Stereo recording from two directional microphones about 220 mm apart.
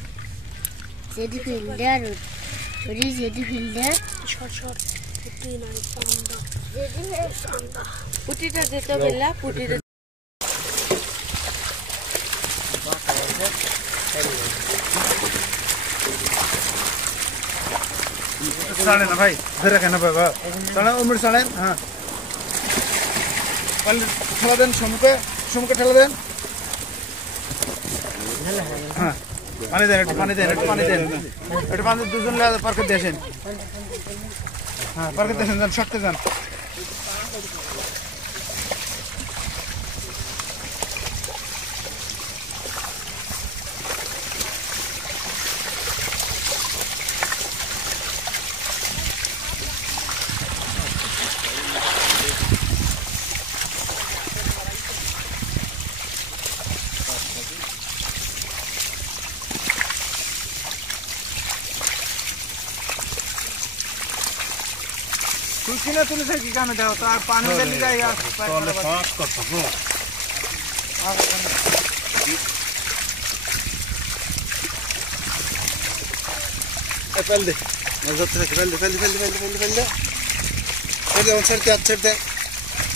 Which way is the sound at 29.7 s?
10° left (ahead or behind).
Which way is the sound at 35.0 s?
15° left (ahead or behind).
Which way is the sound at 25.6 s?
25° left (ahead or behind).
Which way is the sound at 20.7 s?
15° left (ahead or behind).